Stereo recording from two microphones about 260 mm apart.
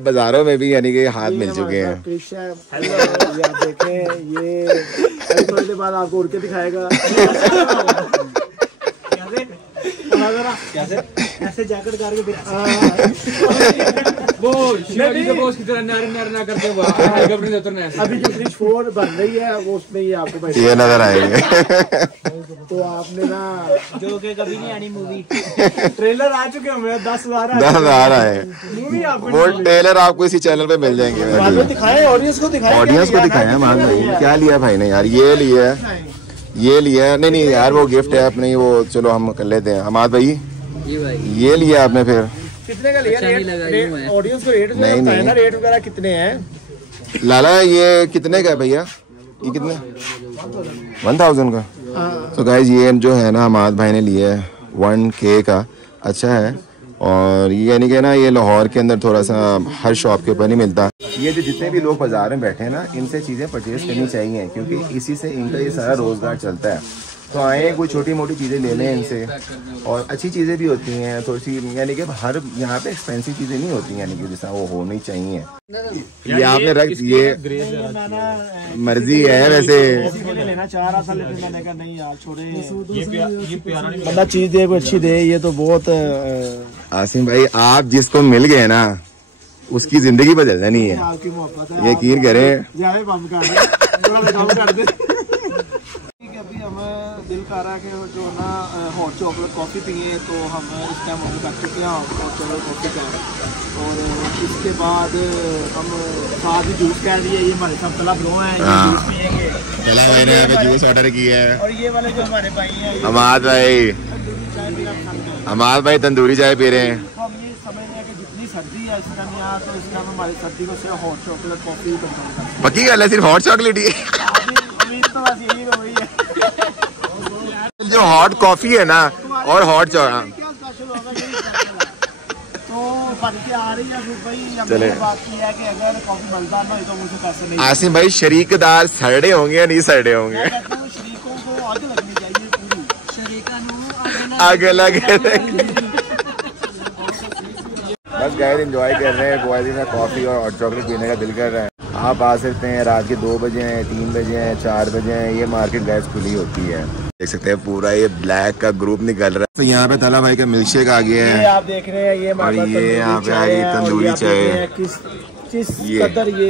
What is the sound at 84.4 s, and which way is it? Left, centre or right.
Speech, centre.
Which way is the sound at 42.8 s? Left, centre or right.
Left.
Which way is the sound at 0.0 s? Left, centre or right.
Centre.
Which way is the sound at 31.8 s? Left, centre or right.
Left.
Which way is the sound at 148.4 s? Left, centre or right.
Centre.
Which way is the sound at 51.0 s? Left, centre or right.
Centre.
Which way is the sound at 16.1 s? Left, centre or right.
Centre.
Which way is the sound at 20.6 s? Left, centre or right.
Centre.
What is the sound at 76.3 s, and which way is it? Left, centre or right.
Speech, centre.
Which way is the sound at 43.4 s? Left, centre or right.
Centre.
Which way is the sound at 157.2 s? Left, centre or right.
Centre.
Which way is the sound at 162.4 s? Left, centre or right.
Centre.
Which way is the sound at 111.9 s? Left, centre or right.
Left.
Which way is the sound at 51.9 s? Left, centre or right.
Left.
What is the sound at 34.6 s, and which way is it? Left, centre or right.
Speech, centre.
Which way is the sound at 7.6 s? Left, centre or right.
Centre.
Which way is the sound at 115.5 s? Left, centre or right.
Centre.